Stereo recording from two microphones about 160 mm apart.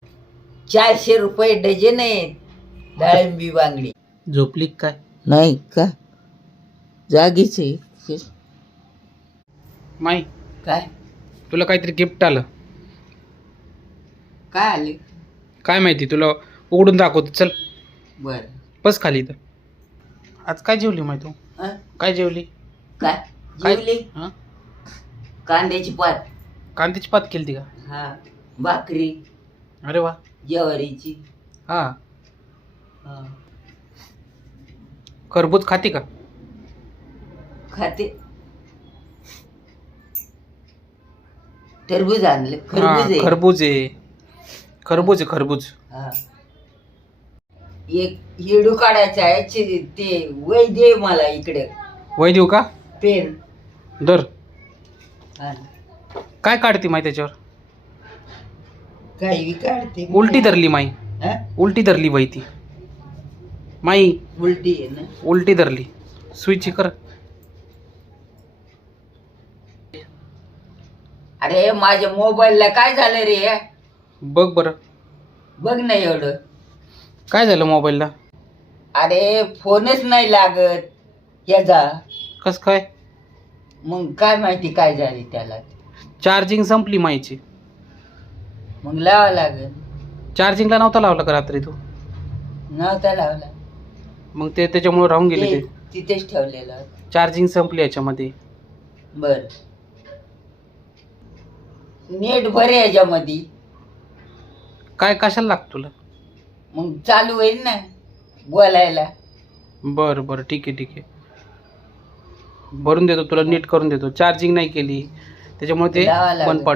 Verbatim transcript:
चारशे रुपये डझन आहेत डाळिंबी बांगडी. झोपली काय? नाही का, जागीच आहे. माई काय तुला काहीतरी गिफ्ट आलं? काय आले काय माहिती, तुला उघडून दाखवतो चल. बर बस खाली. तर आज काय जेवली माहिती तू? काय जेवली? काय जेवली? कांद्याची पात. कांद्याची पात केली का? हा. भाकरी. अरे वा. ज्वारीची. हा. खरबूज खाते का? खाते. टरबूज आणले. खरबूज आहे. खरबूज आहे खरबूज आहे खरबूज. हा. एक हिडू काढायचा आहे ते वय दे मला इकडे. वय देऊ का? पेन दर. काय काढते माई त्याच्यावर? काही काढते. उलटी धरली माई. उलटी धरली बाई ती माई. उलटी आहे ना? उलटी धरली. स्विच कर. अरे माझ्या मोबाईलला काय झालं रे? बघ बरं. बघ ना एवढं. काय झालं मोबाईलला? अरे फोनच नाही लागत याचा. कस काय? मग काय माहिती काय झाली त्याला. चार्जिंग संपली माहिती. मग लावा लागेल. चार्जिंगला नव्हता लावला का रात्री तू? नव्हता लावला. मग ते त्याच्यामुळे राहून गेले. ते तिथेच ठेवलेलं. चार्जिंग संपली याच्यामध्ये. बर नेट भरे याच्यामध्ये. काय कशाला लागत तुला? मग चालू होईल ना बोलायला. बर बर ठीक आहे ठीक आहे भरून देतो तुला. नीट करून देतो. चार्जिंग नाही केली त्याच्यामुळे ते बंद पडलं.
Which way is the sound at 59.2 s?
5° left (ahead or behind).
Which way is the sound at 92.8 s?
10° left (ahead or behind).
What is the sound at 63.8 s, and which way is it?
A man's voice, centre (ahead or behind).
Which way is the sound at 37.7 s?
10° left (ahead or behind).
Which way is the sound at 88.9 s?
10° left (ahead or behind).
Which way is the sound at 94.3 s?
Centre (ahead or behind).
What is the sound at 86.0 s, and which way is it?
A woman's voice, centre (ahead or behind).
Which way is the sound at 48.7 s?
5° left (ahead or behind).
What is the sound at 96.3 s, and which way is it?
A woman's voice, 10° left (ahead or behind).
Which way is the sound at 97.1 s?
Centre (ahead or behind).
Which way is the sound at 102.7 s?
10° left (ahead or behind).